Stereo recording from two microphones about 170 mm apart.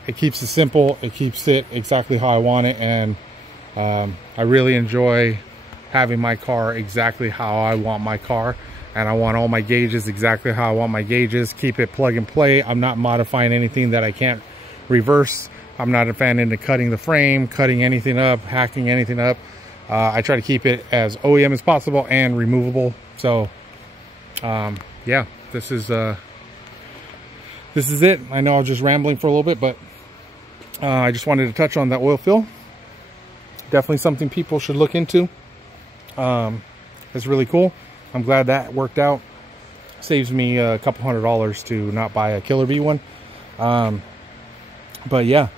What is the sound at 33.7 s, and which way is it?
Speech, 15° right (ahead or behind).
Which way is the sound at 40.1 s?
30° right (ahead or behind).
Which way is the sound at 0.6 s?
40° right (ahead or behind).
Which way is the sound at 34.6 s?
Centre (ahead or behind).